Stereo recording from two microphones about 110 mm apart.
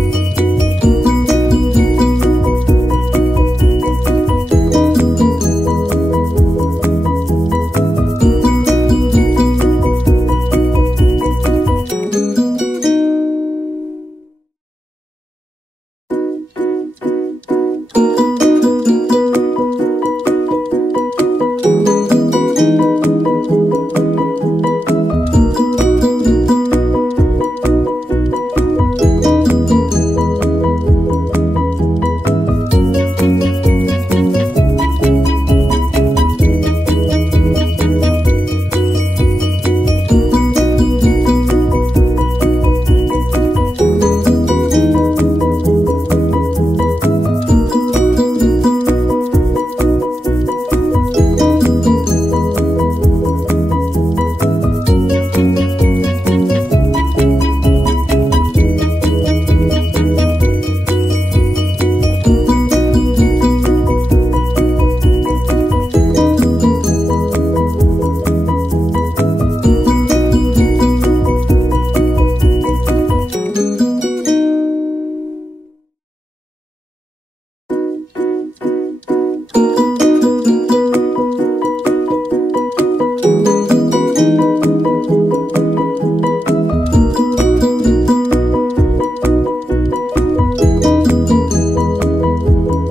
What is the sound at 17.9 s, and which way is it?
Music, 5° right (ahead or behind).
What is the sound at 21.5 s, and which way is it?
Music, 5° right (ahead or behind).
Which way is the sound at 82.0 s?
Centre (ahead or behind).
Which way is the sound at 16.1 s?
20° left (ahead or behind).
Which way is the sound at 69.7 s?
Centre (ahead or behind).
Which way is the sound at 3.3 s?
Centre (ahead or behind).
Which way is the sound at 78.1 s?
10° left (ahead or behind).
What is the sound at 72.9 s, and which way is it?
Music, centre (ahead or behind).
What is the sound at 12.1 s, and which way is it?
Music, 5° right (ahead or behind).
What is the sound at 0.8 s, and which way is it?
Music, 5° right (ahead or behind).